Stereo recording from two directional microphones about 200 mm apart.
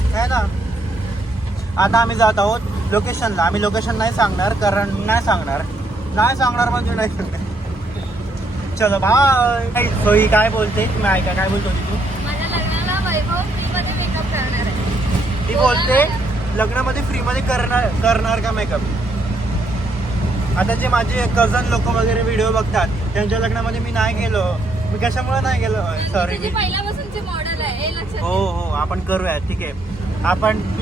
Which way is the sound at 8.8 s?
15° left (ahead or behind).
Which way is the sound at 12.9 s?
10° right (ahead or behind).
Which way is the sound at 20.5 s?
10° left (ahead or behind).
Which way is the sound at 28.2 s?
5° left (ahead or behind).